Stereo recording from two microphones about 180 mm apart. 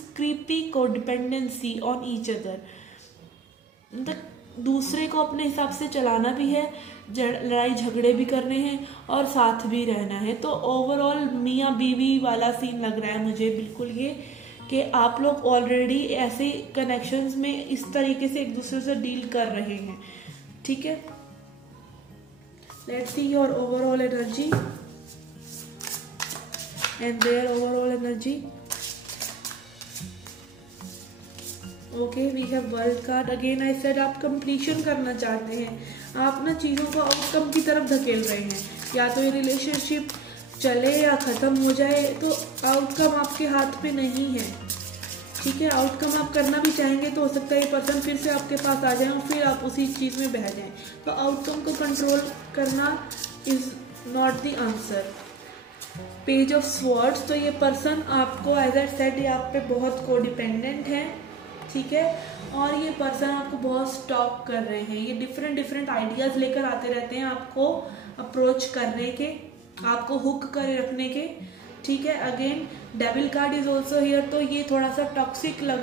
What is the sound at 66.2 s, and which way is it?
A woman's voice, 65° left (ahead or behind).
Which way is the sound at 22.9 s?
65° left (ahead or behind).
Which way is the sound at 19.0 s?
45° left (ahead or behind).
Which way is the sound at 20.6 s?
50° left (ahead or behind).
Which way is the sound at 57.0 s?
65° left (ahead or behind).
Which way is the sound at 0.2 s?
40° left (ahead or behind).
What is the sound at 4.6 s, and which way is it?
A woman's voice, 40° left (ahead or behind).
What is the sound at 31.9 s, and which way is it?
Speech, 65° left (ahead or behind).